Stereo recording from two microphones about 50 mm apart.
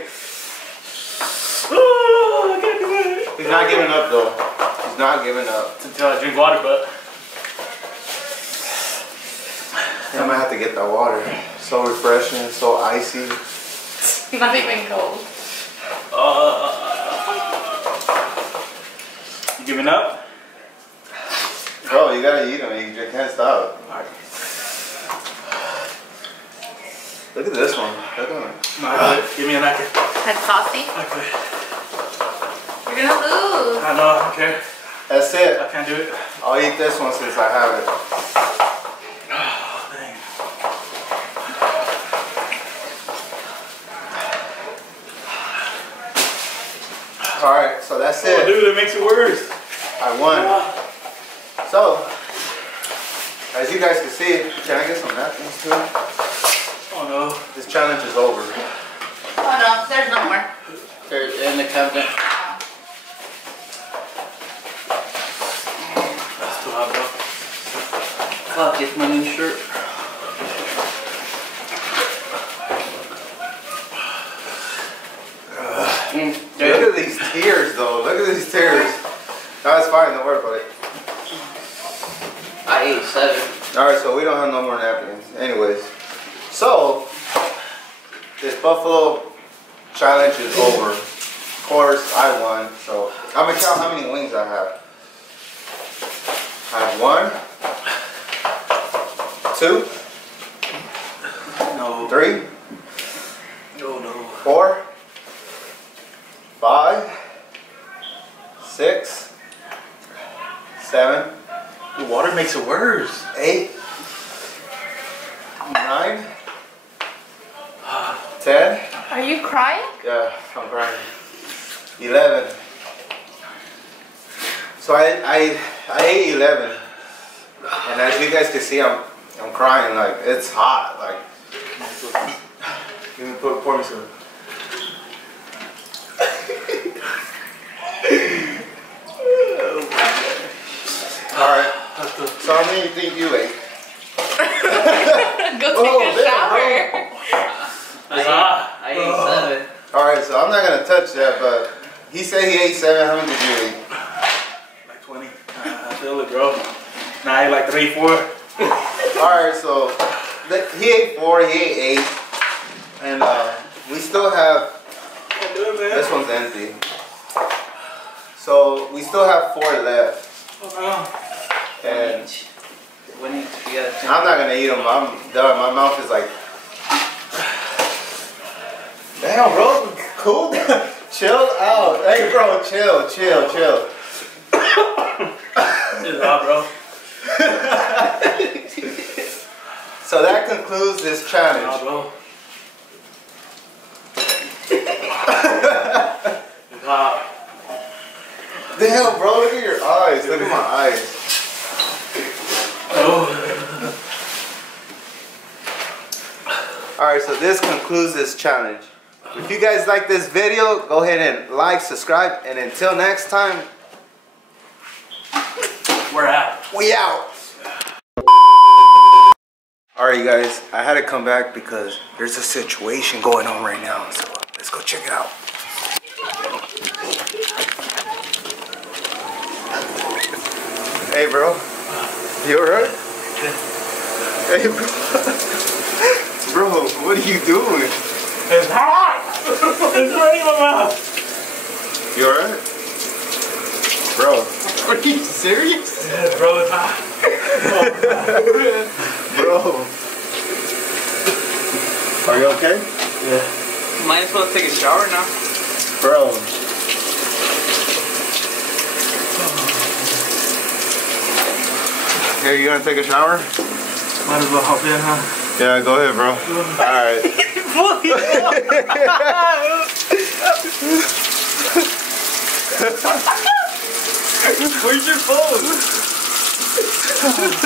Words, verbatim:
Oh, I can't do it. He's not giving up though. He's not giving up. Until I drink water, but I'm gonna have to get that water. So refreshing, so icy. Not even cold. Uh, you giving up? Bro, you gotta eat them. You can't stop. Right. Look at this one. Look at one. Uh, give me a napkin. That's saucy. Okay. You're gonna lose. I know. I don't care. That's it. I can't do it. I'll eat this one since I have it. Oh, dang. All right, so that's it. Oh, dude, it makes it worse. I won. Oh. So, as you guys can see, can I get some napkins too? Oh no. This challenge is over. Oh no, there's no more. They're in the cabinet. That's too hot, bro. Fuck, it's my new shirt. Uh, mm, look at these tears though. Look at these tears. No, it's fine. Don't worry about it. I ate seven. Alright, so we don't have no more napkins. Anyways. So, this buffalo challenge is over. Of course, I won. So, I'm going to count how many wings I have. I have one. Two. No. Three. No, no. Four. Five. Six. Seven. The water makes it worse. Eight. Nine. Ten. Are you crying? Yeah, I'm crying. Eleven. So I I I ate eleven, and as you guys can see, I'm I'm crying. Like it's hot. Like give me pour, pour me some. All right. So how many do you think you ate? Go take oh, a shower. I, ate, I ate oh. seven. Alright, so I'm not going to touch that, but he said he ate seven. How many did you eat? Like twenty. Uh, I feel it, bro. Nah, I ate like three, four. Alright, so he ate four, he ate eight. And uh, we still have, it, this one's empty. So we still have four left. Oh, no. And I'm not gonna eat them. I'm done. My mouth is like, damn, bro, cool. Chill out. Hey, bro, chill, chill, chill. It's hot, bro. So that concludes this challenge. It's hot, bro. It's hot. Damn, bro, look at your eyes. Look at my eyes. Oh. Alright, so this concludes this challenge. If you guys like this video, go ahead and like, subscribe, and until next time, we're out. We out. Alright, you guys, I had to come back because there's a situation going on right now. So let's go check it out. Hey, bro. You alright? Hey, bro. Bro, what are you doing? It's hot! It's right in my mouth. You alright? Bro. Are you serious? Yeah, bro, it's hot. Bro. Are you okay? Yeah. Might as well take a shower now. Bro. Here, you gonna take a shower? Might as well hop in, huh? Yeah, go ahead, bro. Alright. Where's your phone?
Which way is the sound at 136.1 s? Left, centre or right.
Centre.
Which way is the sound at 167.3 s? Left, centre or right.
Centre.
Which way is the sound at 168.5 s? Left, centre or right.
Centre.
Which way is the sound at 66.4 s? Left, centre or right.
Centre.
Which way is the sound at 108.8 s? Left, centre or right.
Centre.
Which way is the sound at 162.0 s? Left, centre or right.
Centre.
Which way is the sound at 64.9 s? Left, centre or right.
Centre.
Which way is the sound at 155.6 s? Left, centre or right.
Centre.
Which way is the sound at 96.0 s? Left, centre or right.
Centre.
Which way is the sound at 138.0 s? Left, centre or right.
Centre.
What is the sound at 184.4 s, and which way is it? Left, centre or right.
Cough, centre.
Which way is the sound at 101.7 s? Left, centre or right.
Centre.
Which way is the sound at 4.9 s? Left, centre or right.
Centre.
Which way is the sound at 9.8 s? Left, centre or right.
Centre.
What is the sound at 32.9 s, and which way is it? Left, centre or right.
Speech, centre.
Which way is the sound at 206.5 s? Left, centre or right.
Centre.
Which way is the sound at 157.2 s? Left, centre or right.
Centre.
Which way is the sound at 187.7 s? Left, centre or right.
Centre.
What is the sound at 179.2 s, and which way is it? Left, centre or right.
Speech, centre.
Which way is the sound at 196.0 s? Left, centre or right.
Centre.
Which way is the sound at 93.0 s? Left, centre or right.
Centre.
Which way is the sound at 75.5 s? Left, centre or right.
Centre.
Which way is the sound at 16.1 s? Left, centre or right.
Centre.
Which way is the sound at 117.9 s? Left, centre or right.
Centre.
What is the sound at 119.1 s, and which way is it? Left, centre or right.
A woman's voice, left.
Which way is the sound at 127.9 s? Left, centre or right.
Centre.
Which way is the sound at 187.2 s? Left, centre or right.
Centre.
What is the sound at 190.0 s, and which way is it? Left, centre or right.
Speech, centre.